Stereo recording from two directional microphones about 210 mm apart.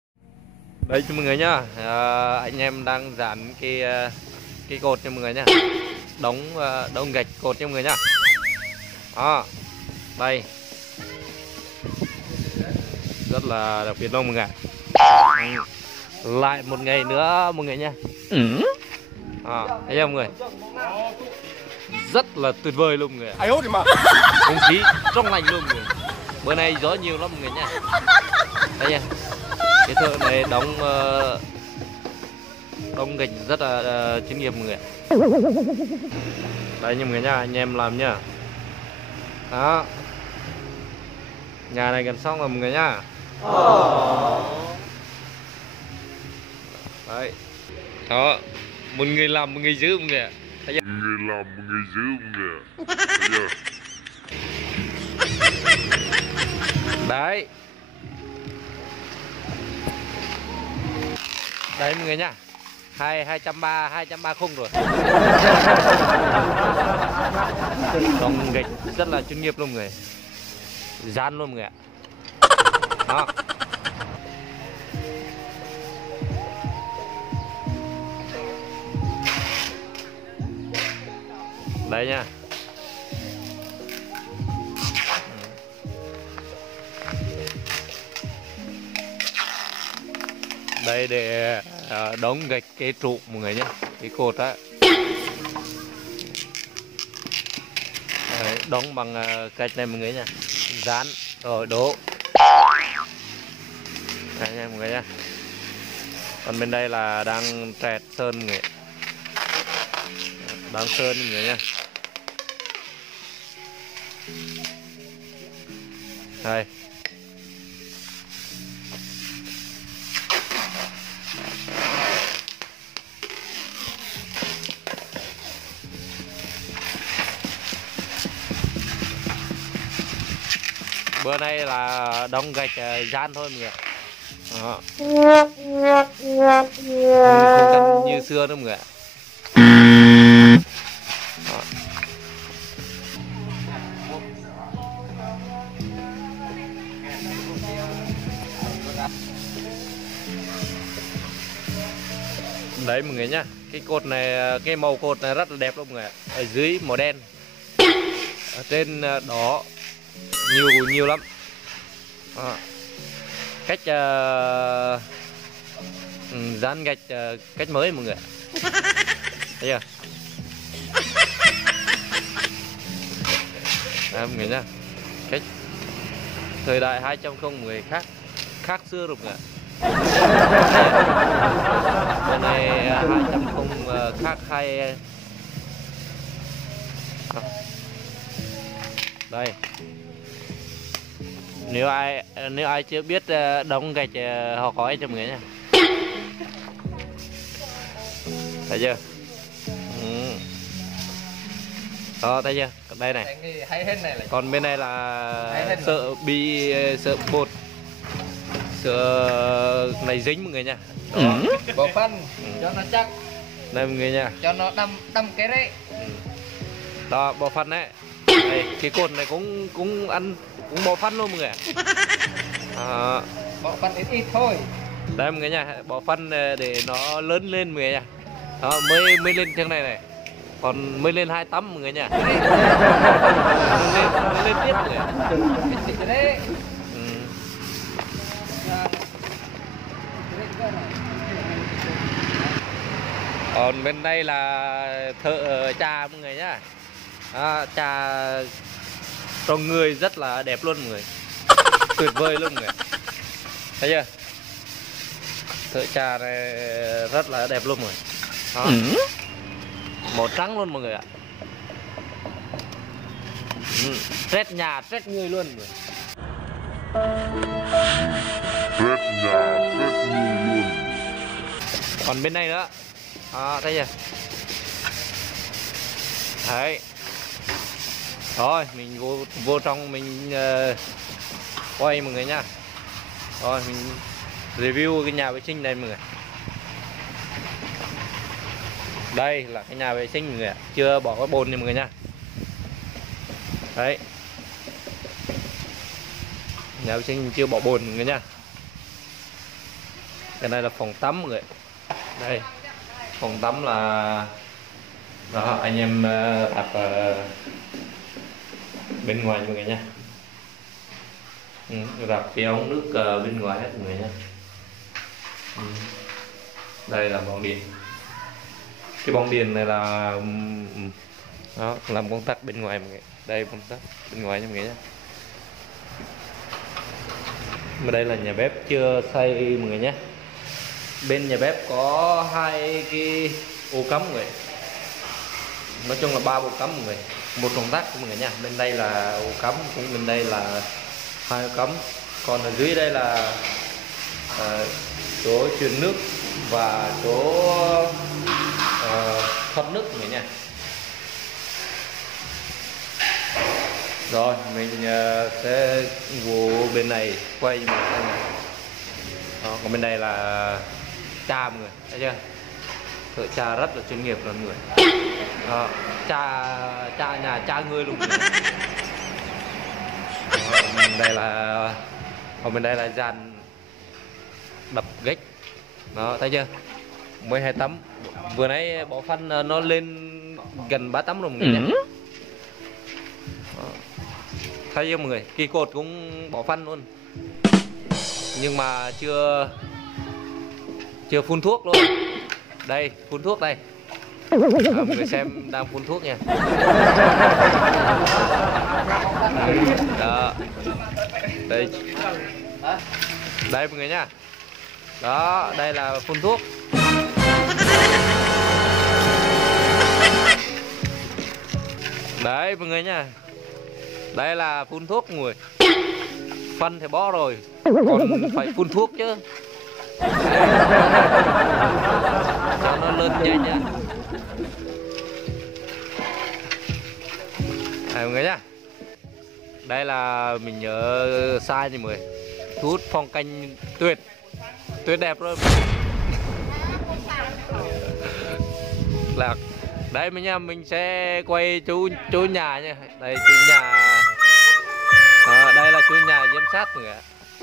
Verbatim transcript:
Đây cho mọi người nhá, à, anh em đang dán cái cái cột cho mọi người nhá, đóng đóng gạch cột cho mọi người nhá. Đó, đây rất là đặc biệt luôn mọi người. Ừ. Lại một ngày nữa mọi người nha. Ừ. À, thấy không mọi người? Rất là tuyệt vời luôn mọi người. Không khí trong lành luôn mọi người. Bữa nay gió nhiều lắm mọi người nha. Đây nha. Cái thợ này đóng uh, đóng gạch rất là uh, chuyên nghiệp mọi người. Đây nha mọi người nha, anh em làm nhá. Đó. Nhà này gần xong rồi mọi người nhá. Đấy. Đó. Một người làm một người giữ mọi người. Thấy chưa? Một người làm một người giữ mọi người. Thấy chưa? Đấy. Đấy mọi người nhá. Hai hai trăm ba hai trăm ba không rồi. Đóng gạch rất là chuyên nghiệp luôn mọi người. Dán luôn mọi người ạ. Đó. Đây nha. Đây để đóng gạch cái trụ mọi người nhé, cái cột á. Đấy, đóng bằng gạch này mọi người nha, dán rồi đổ. Đây nha mọi người nha. Còn bên đây là đang trẹt sơn mọi người, đang sơn mọi người nha. Đây. Bữa nay là đóng gạch dán thôi mọi người. Đó. Không cần như xưa nữa mọi người. Đó. Đấy mọi người nhá. Cái cột này, cái màu cột này rất là đẹp luôn mọi người. Ở dưới màu đen, ở trên đỏ, nhiều nhiều lắm. À, cách uh, dán gạch uh, cách mới mọi người. Thấy chưa? Đây mọi người nhá. Cách thời đại hai chấm không người khác khác xưa rồi mọi người. Bữa nay hai chấm không uh, khác hai. Đây. Nếu ai nếu ai chưa biết đóng gạch họ hỏi cho mọi người nha. Thấy chưa? Ừ. Đó, thấy chưa? Còn đây này. Còn bên này là sợ bị sợ bột, sợ này dính mọi người nha. Ừ. Bỏ phân cho nó chắc. Đây mọi người nha. Cho nó đâm đâm cái đấy. Ừ. Đó, bỏ phân đấy. Đây, cái cột này cũng cũng ăn cũng bỏ phân luôn mọi người. À, bỏ phân ít ít thôi. Đây mọi người nha, bỏ phân để nó lớn lên mọi người nha. Đó, mới mới lên chương này này. Còn mới lên hai tấm mọi người nha. Mới lên, mới lên tiếp mọi người. Ừ. Còn bên đây là thợ trà mọi người nhá. À, trà con người rất là đẹp luôn mọi người, tuyệt vời luôn mọi người, thấy chưa? Thợ trà này rất là đẹp luôn mọi người. Đó. Ừ. Màu trắng luôn mọi người ạ. Ừ. Rét nhà rét người luôn mọi người. Rét nhà rét người luôn. Còn bên này nữa. À, thấy chưa? Đấy. Rồi mình vô, vô trong mình uh, quay mọi người nhá. Rồi mình review cái nhà vệ sinh này mọi người. Đây là cái nhà vệ sinh mọi người ạ. Chưa bỏ cái bồn nha mọi người nha. Đấy. Nhà vệ sinh chưa bỏ bồn mọi người nha. Cái này là phòng tắm mọi người. Đây. Phòng tắm là đó, anh em đặt uh, bên ngoài mọi người nha. Ừ, đặt cái ống nước uh, bên ngoài hết mọi người nha. Ừ. Đây là bóng điện. Cái bóng điện này là đó, làm công tắc bên ngoài mọi người. Đây công tắc bên ngoài nha mọi người nhé. Mà đây là nhà bếp chưa xây mọi người nhé. Bên nhà bếp có hai cái ô cắm mọi người. Nói chung là ba ô cắm mọi người, một công tắc mọi người nha. Bên đây là ô cắm, cũng bên đây là hai ô cắm. Còn ở dưới đây là uh, chỗ truyền nước và chỗ uh, thoát nước mọi người nha. Rồi mình uh, sẽ vô bên này quay một cái này. Đó, còn bên đây là trà mọi người, thấy chưa? Thợ trà rất là chuyên nghiệp rồi mọi người. Đó, trà trà nhà trà người luôn. Đó, bên đây là còn bên đây là dàn đập gách. Đó, thấy chưa? mười hai tấm. Vừa nãy bỏ phân nó lên gần ba tấm rồi mọi người nhé. Thấy chưa mọi người? Kỳ cột cũng bỏ phân luôn. Nhưng mà chưa chưa phun thuốc luôn. Đây, phun thuốc đây. À, mọi người xem đang phun thuốc nha. Đó. Đây. Đây mọi người nha. Đó, đây là phun thuốc. Đấy mọi người nha. Đây là phun thuốc mọi người. Phân thì bó rồi, còn phải phun thuốc chứ. Cho nó lên nhanh nha. Đây mọi người nhá. Đây là mình nhớ sai như mọi người. Thu hút phong cảnh tuyệt tuyệt đẹp rồi. Là đây mình nha, mình sẽ quay chú chú nhà nha. Đây chú nhà. À, đây là chú nhà giám sát mọi người ạ.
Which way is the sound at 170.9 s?
Centre (ahead or behind).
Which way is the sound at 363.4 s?
10° right (ahead or behind).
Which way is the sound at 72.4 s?
Centre (ahead or behind).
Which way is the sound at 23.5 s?
Centre (ahead or behind).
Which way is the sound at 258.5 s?
Centre (ahead or behind).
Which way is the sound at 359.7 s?
5° right (ahead or behind).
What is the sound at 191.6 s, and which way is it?
Speech, 5° right (ahead or behind).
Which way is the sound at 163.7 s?
5° right (ahead or behind).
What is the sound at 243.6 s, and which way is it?
Speech, 15° right (ahead or behind).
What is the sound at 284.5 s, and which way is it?
Speech, 10° right (ahead or behind).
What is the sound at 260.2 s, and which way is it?
Rub, 10° right (ahead or behind).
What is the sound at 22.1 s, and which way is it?
Speech, 5° right (ahead or behind).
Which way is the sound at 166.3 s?
10° right (ahead or behind).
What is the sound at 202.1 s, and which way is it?
Speech, 10° right (ahead or behind).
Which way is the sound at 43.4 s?
Centre (ahead or behind).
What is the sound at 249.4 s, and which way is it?
Speech, 10° right (ahead or behind).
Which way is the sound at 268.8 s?
Centre (ahead or behind).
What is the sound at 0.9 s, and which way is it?
Speech, 5° right (ahead or behind).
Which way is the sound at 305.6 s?
10° right (ahead or behind).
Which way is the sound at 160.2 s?
Centre (ahead or behind).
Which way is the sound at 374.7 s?
20° right (ahead or behind).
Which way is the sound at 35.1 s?
Centre (ahead or behind).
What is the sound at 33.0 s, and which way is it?
A man's voice, 5° right (ahead or behind).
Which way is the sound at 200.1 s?
10° right (ahead or behind).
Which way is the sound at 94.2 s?
15° right (ahead or behind).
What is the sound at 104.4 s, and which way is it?
Speech, 5° right (ahead or behind).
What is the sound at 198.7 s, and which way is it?
Speech, 10° right (ahead or behind).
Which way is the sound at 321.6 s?
15° right (ahead or behind).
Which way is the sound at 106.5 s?
5° right (ahead or behind).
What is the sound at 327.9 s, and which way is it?
A man's voice, 10° right (ahead or behind).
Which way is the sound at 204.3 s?
10° right (ahead or behind).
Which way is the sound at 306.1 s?
15° right (ahead or behind).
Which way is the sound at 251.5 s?
Centre (ahead or behind).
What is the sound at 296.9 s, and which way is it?
Speech, 10° right (ahead or behind).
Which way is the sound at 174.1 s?
10° right (ahead or behind).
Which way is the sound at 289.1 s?
5° right (ahead or behind).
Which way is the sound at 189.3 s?
15° right (ahead or behind).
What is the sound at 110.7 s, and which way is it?
Speech, 5° right (ahead or behind).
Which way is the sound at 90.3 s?
15° right (ahead or behind).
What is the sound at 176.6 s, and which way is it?
Speech, 10° right (ahead or behind).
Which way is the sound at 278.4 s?
15° right (ahead or behind).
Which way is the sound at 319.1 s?
10° right (ahead or behind).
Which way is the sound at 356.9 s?
15° right (ahead or behind).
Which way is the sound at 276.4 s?
10° right (ahead or behind).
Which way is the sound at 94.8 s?
Centre (ahead or behind).